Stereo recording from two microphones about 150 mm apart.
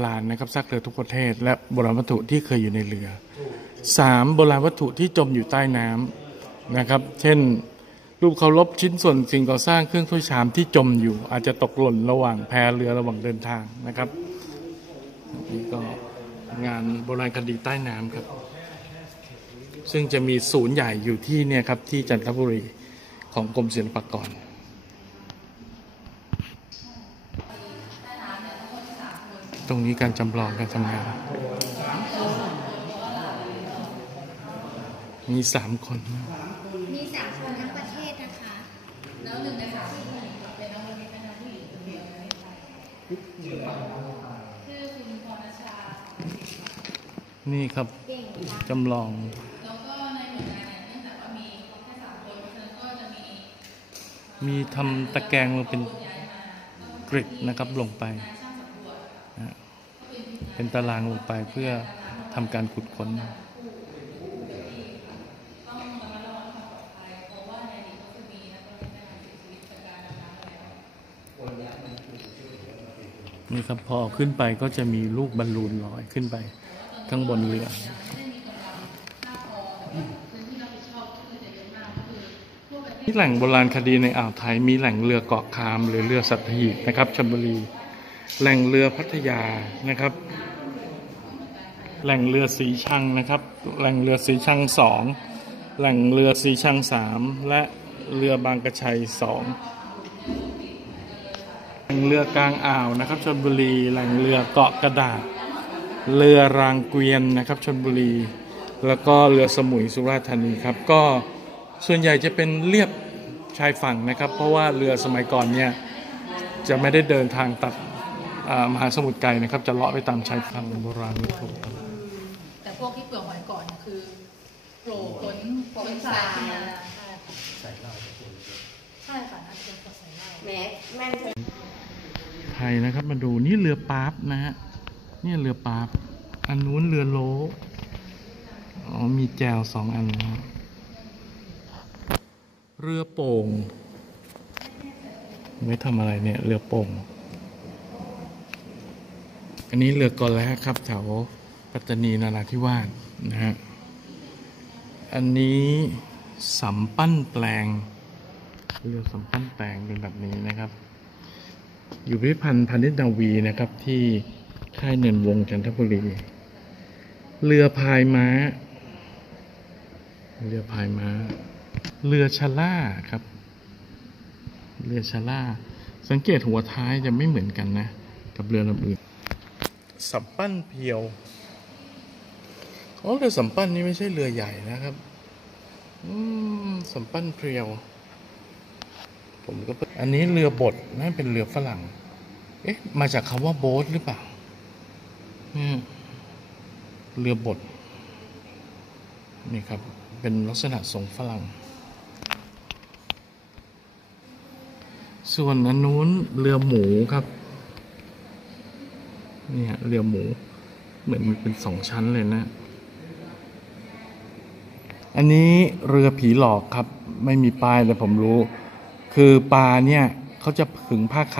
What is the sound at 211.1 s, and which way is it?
A man's voice, centre (ahead or behind).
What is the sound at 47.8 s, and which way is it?
Speech, 5° right (ahead or behind).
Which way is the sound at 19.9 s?
10° right (ahead or behind).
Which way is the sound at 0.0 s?
20° right (ahead or behind).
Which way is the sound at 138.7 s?
Centre (ahead or behind).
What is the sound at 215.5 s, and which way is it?
A man's voice, centre (ahead or behind).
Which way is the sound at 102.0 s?
15° right (ahead or behind).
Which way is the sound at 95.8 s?
60° right (ahead or behind).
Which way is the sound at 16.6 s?
Centre (ahead or behind).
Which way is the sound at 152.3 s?
5° right (ahead or behind).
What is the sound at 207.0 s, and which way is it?
A man's voice, centre (ahead or behind).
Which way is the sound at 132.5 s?
10° right (ahead or behind).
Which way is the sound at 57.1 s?
Centre (ahead or behind).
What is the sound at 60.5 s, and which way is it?
Speech, centre (ahead or behind).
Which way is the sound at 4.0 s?
20° right (ahead or behind).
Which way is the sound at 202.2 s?
Centre (ahead or behind).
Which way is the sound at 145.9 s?
Centre (ahead or behind).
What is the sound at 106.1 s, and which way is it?
A man's voice, 15° right (ahead or behind).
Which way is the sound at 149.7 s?
Centre (ahead or behind).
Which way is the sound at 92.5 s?
65° right (ahead or behind).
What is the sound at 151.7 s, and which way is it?
A man's voice, 35° right (ahead or behind).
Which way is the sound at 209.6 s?
Centre (ahead or behind).